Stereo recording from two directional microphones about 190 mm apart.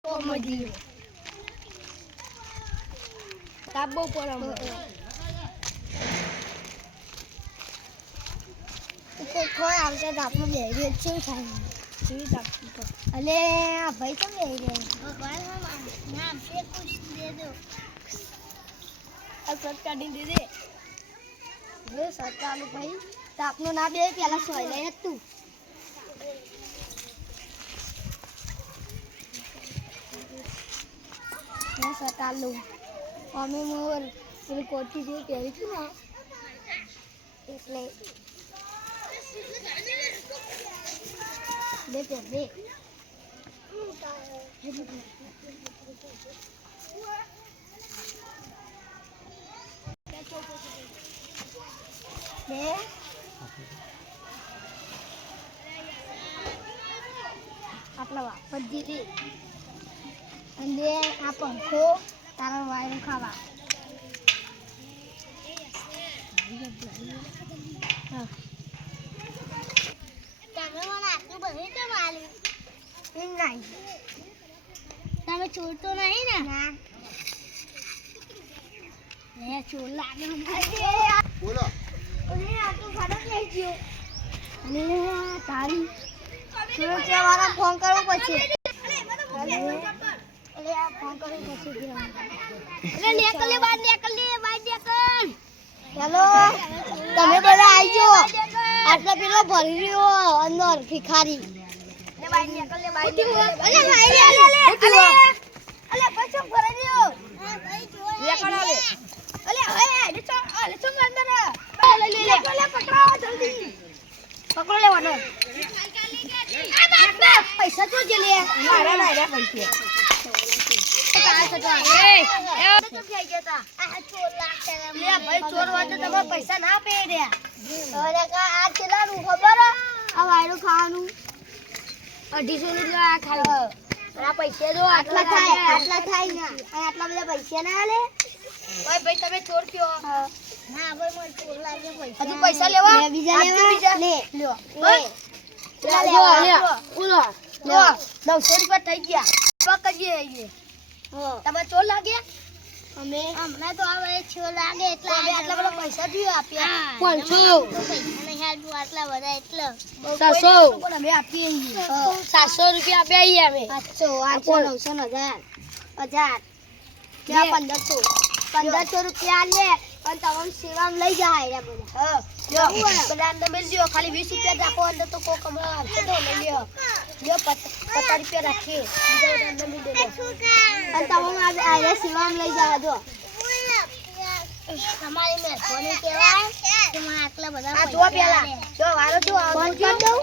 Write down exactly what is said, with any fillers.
Komedi. Tabo po lang. Ito ko ang sa dapat may yung chan. Sige dapat ito. Ale, abay to may yan. Abay mama, naam se kuch de do. Asat kaadin de de. ये साथ चालू भाई तो आपने ना दे प्याला सोई ले तू ये साथ चालू हमें मोर पूरी कोठी जो प्यारी थी ना इसलिए ले दे दे दे आपला वापर दिली आणि हा पंखो तारा वायर खावा તમે મને આટલું બધી કેમ આલી એમ નહીં તમે ચોર તો નહીં ને ના એ ચોર લાગે બોલો અને આ તો સાડા થઈ ગયો અને તારી સુરક્ષા વાળા ફોન કરવો પછી અરે આ ફોન કરવો પછી અરે લેકલ લે બાર લેકલ લે બાર લેકલ હેલો તમે બધા આવી જો આટલા પેલો ભરી રહ્યો અંદર ભિખારી લે બાર લેકલ લે બાર અલે ભાઈ લે લે અલે અલે પછી ભરી રહ્યો હા ભાઈ જો લેકલ લે અલે અલે ચો અલે ચો અંદર ले ले ले ले पकड़ो जल्दी पकड़ो ले वाला आ बाप पैसा तो जे ले मारा ना रे पैसे का सटा ए ए तो खाई गया आ चोर लागते ले भाई चोर वाटे તમે પૈસા ના પે રે અરે કા આ ચલાનું ખબર આ વાયરો ખાવાનું અઢીસો રૂપિયા ખાલી આ પૈસા જો આટલા થાય આટલા થાય ને આટલા બધા પૈસા ના આલે ભાઈ ભાઈ તમે ચોર કયો ના ભાઈ મને ચોર લાગે પૈસા હજુ પૈસા લેવા લે બીજા લેવા લે લ્યો લે લે લે ઉલો લો નવસો રૂપિયા થઈ ગયા પકડીએ આઈએ હો તમે ચોર લાગે અમે અમને તો આવે ચોર લાગે એટલે અમે આટલા બધા પૈસા દીયો આપ્યા પાંચસો અને હેલ્પ આટલા બધા એટલે સાતસો પણ અમે આપીએ સાતસો રૂપિયા આપ્યા આઈએ અમે સાતસો આઠસો નવસો હજાર હજાર ક્યાં પંદરસો પંદરસો રૂપિયા લે અને તમામ સેવામ લઈ જાય રે બધા હા જો બધા અંદર મેલ દિયો ખાલી વીસ રૂપિયા રાખો અંદર તો કો કમાર તો લઈ લ્યો લ્યો પચાસ રૂપિયા રાખી બીજા અંદર મેલ દે અને તમામ આ સેવામ લઈ જાવ જો તમારી મે કોને કહેવાય કે માં આટલા બધા આ જો પેલા જો વારો જો ફોન કરી દઉં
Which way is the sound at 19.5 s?
10° right (ahead or behind).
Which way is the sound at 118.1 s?
30° left (ahead or behind).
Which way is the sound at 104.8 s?
15° left (ahead or behind).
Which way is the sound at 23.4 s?
5° right (ahead or behind).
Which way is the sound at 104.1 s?
25° right (ahead or behind).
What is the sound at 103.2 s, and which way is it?
A child's voice, 35° right (ahead or behind).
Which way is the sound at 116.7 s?
55° left (ahead or behind).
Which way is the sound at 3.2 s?
5° left (ahead or behind).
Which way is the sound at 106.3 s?
10° left (ahead or behind).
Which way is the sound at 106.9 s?
20° left (ahead or behind).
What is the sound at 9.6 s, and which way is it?
Speech, 5° right (ahead or behind).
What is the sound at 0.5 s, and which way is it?
Speech, 5° right (ahead or behind).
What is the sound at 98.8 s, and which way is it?
A child's voice, centre (ahead or behind).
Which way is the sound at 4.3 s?
5° left (ahead or behind).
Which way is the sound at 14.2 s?
5° left (ahead or behind).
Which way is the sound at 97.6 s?
20° left (ahead or behind).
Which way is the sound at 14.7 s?
10° right (ahead or behind).